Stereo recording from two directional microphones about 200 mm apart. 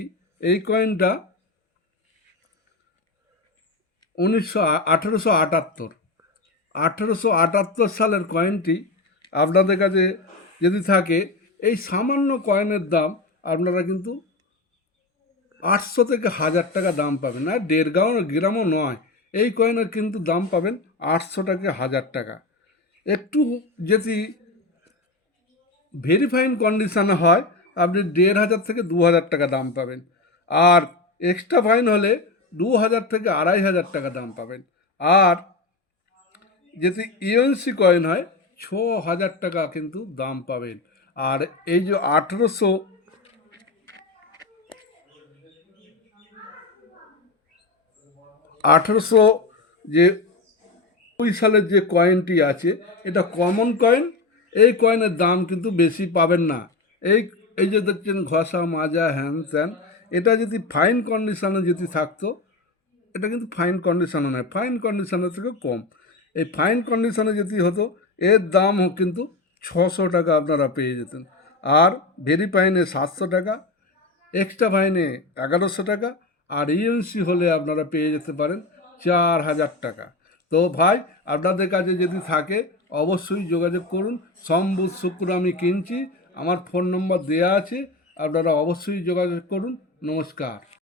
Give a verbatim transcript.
এই কয়েনটা উনিশশো আঠেরোশো আটাত্তর আঠেরোশো আটাত্তর সালের কয়েনটি আপনাদের কাছে যদি থাকে, এই সামান্য কয়েনের দাম আপনারা কিন্তু আটশো থেকে হাজার টাকা দাম পাবেন, না দেড় গ্রাম গ্রামও নয়, এই কয়েনের কিন্তু দাম পাবেন আটশো টাকা হাজার টাকা। একটু যদি ভেরিফাইন কন্ডিশানে হয় আপনি দেড় হাজার থেকে দু হাজার টাকা দাম পাবেন, আর এক্সট্রা ফাইন হলে দু হাজার থেকে আড়াই হাজার টাকা দাম পাবেন। আর যদি ইউএনসি কয়েন হয় ছ হাজার টাকা কিন্তু দাম পাবেন। আর এই যে আঠেরোশো আঠেরোশো যে ওই সালের যে কয়েনটি আছে এটা কমন কয়েন, এই কয়েনের দাম কিন্তু বেশি পাবেন না। এই এই যে দেখছেন ঘষা মাজা হ্যান ত্যান, এটা যদি ফাইন কন্ডিশানে যদি থাকতো, এটা কিন্তু ফাইন কন্ডিশানে নয়, ফাইন কন্ডিশানের থেকে কম। এই ফাইন কন্ডিশানে যদি হতো এর দাম কিন্তু ছশো টাকা আপনারা পেয়ে যেতেন, আর ভেরি ফাইনে সাতশো টাকা, এক্সট্রা ফাইনে এগারোশো টাকা, আর ইউএনসি হলে আপনারা পেয়ে যেতে পারেন চার হাজার টাকা। তো ভাই আপনাদের কাছে যদি থাকে অবশ্যই যোগাযোগ করুন। সোম বুধ শুক্র আমি কিনছি, আমার ফোন নম্বর দেওয়া আছে, আপনারা অবশ্যই যোগাযোগ করুন। নমস্কার।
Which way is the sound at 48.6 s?
45° left (ahead or behind).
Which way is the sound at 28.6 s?
50° left (ahead or behind).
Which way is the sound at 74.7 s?
50° left (ahead or behind).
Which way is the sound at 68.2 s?
55° left (ahead or behind).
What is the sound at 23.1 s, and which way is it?
Speech, 50° left (ahead or behind).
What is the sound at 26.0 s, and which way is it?
Speech, 50° left (ahead or behind).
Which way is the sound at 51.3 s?
50° left (ahead or behind).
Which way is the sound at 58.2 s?
45° left (ahead or behind).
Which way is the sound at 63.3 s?
55° left (ahead or behind).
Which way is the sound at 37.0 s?
55° left (ahead or behind).